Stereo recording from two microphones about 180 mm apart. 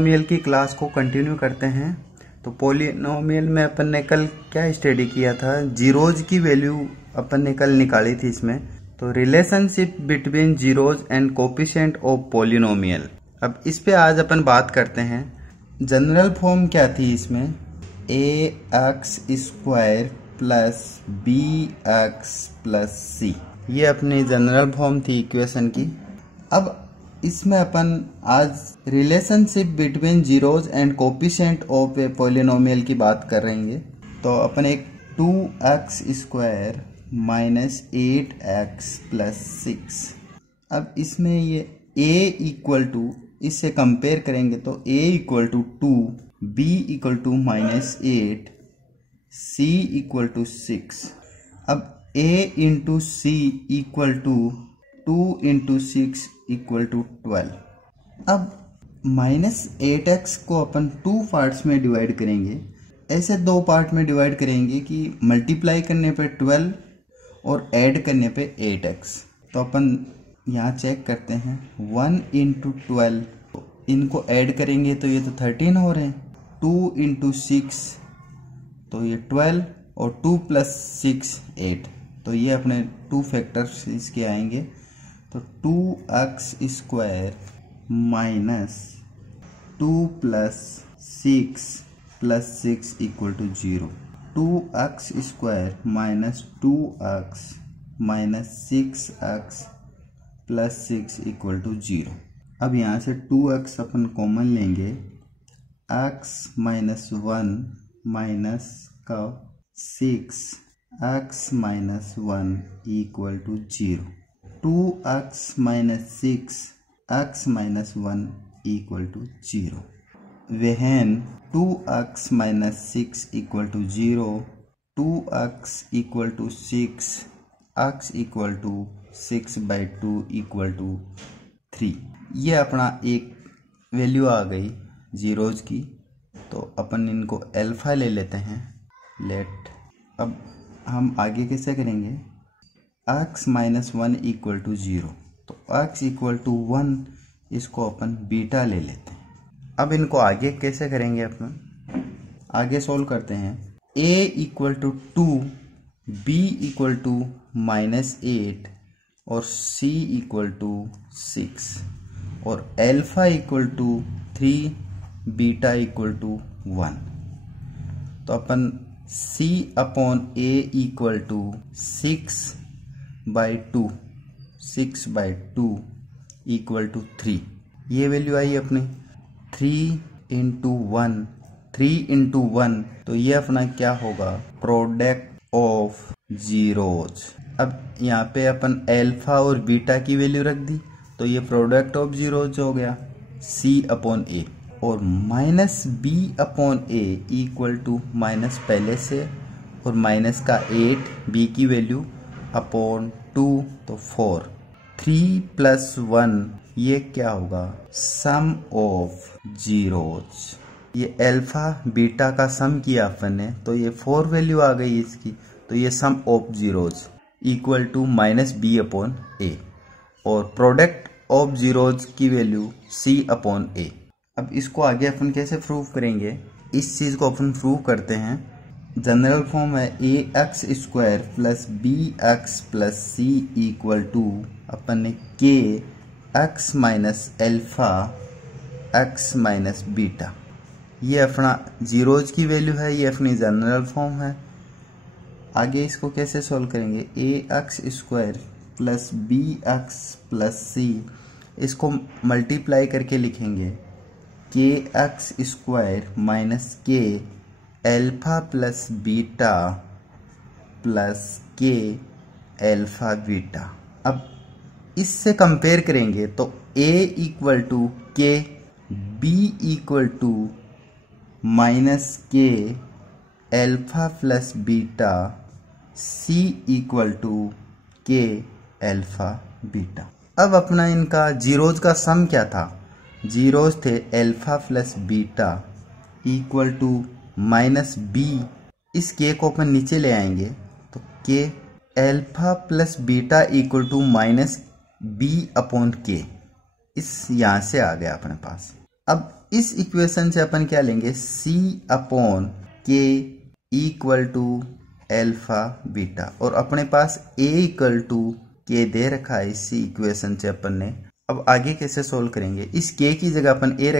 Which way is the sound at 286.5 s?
35° left (ahead or behind).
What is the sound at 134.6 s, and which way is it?
Speech, 25° left (ahead or behind).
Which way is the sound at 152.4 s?
30° left (ahead or behind).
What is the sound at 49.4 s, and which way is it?
Speech, 40° left (ahead or behind).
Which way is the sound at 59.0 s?
40° left (ahead or behind).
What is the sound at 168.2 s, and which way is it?
Speech, 30° left (ahead or behind).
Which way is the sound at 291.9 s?
20° left (ahead or behind).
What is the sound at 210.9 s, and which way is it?
Speech, 20° left (ahead or behind).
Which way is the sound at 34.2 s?
40° left (ahead or behind).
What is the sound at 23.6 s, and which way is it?
Speech, 20° left (ahead or behind).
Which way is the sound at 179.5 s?
25° left (ahead or behind).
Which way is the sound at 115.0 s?
40° left (ahead or behind).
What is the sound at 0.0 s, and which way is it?
Speech, 10° left (ahead or behind).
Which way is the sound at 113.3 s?
40° left (ahead or behind).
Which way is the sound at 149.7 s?
20° left (ahead or behind).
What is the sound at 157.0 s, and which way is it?
Speech, 30° left (ahead or behind).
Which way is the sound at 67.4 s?
40° left (ahead or behind).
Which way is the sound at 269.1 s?
25° left (ahead or behind).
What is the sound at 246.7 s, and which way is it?
A woman's voice, 25° left (ahead or behind).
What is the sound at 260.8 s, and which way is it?
A woman's voice, 25° left (ahead or behind).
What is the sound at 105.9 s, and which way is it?
Speech, 40° left (ahead or behind).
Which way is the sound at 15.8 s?
25° left (ahead or behind).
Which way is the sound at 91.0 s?
45° left (ahead or behind).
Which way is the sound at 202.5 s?
25° left (ahead or behind).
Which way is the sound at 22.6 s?
35° left (ahead or behind).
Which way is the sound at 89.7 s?
45° left (ahead or behind).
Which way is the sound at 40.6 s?
40° left (ahead or behind).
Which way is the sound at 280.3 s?
20° left (ahead or behind).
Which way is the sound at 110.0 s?
40° left (ahead or behind).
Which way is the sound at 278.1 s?
25° left (ahead or behind).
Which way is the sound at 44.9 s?
35° left (ahead or behind).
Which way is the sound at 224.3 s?
20° left (ahead or behind).